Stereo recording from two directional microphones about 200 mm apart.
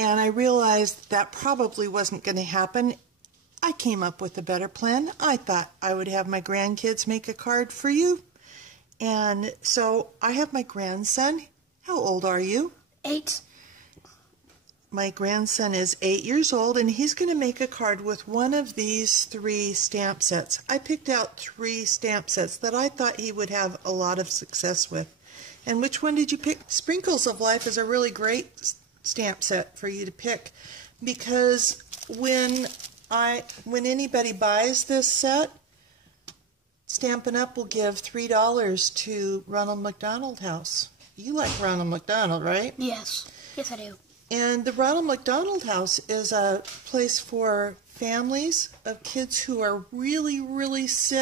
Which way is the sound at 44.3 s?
40° right (ahead or behind).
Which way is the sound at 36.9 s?
40° right (ahead or behind).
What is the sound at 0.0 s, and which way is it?
A woman's voice, 40° right (ahead or behind).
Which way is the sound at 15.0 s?
40° right (ahead or behind).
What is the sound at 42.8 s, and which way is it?
Speech, centre (ahead or behind).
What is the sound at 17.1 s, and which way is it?
Speech, 40° right (ahead or behind).